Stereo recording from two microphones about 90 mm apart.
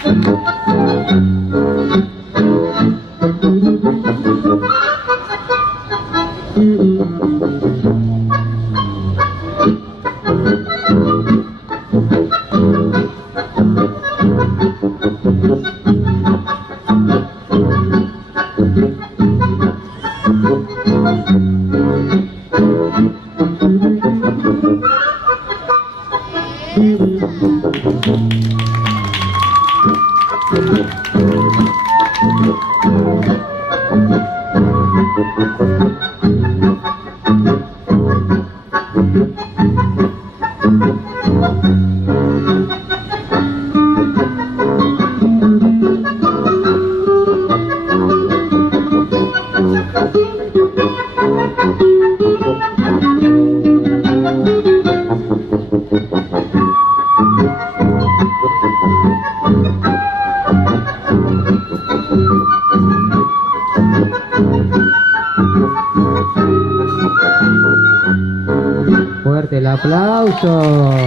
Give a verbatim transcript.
Fuerte el aplauso.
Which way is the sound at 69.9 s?
45° right (ahead or behind).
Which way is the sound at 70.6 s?
60° right (ahead or behind).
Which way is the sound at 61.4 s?
60° right (ahead or behind).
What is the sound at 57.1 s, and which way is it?
Music, 30° right (ahead or behind).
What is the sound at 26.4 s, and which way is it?
Music, 45° right (ahead or behind).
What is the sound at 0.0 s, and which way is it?
Music, 55° right (ahead or behind).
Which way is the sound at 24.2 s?
70° right (ahead or behind).